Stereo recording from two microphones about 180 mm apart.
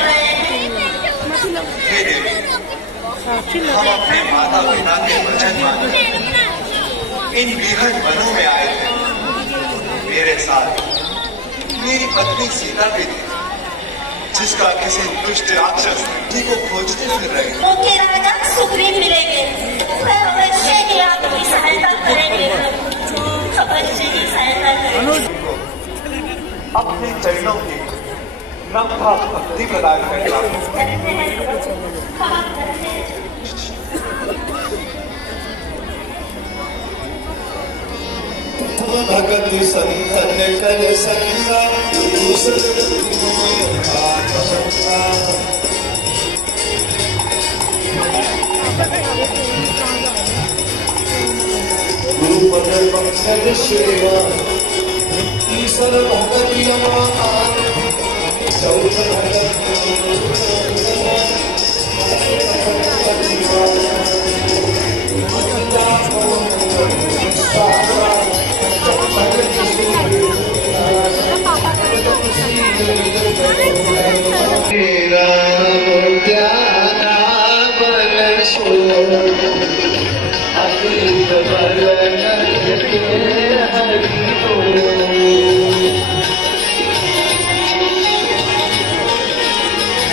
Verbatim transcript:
हम अपने माता पिता के वचन माने इन बेहद वनों में आए थे। मेरे साथ मेरी पत्नी सीता भी थी, जिसका किसी दुष्ट राक्षस जी को खोजते फिर रहे। मुख्य राजा सुग्रीव मिलेंगे, वह अवश्य ही आपकी सहायता करेंगे, अवश्य ही सहायता करेंगे। अपने चरणों की नम्रता भक्ति प्रदान करता हूँ। भगत संतन कर संगा गुरुपद मंगल सेवा ईश्वर भगति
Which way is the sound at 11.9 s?
40° right (ahead or behind).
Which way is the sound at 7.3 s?
40° right (ahead or behind).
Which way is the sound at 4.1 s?
40° right (ahead or behind).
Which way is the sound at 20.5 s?
35° right (ahead or behind).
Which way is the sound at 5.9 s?
40° left (ahead or behind).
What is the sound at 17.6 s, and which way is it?
Speech, 40° right (ahead or behind).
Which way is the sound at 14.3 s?
40° right (ahead or behind).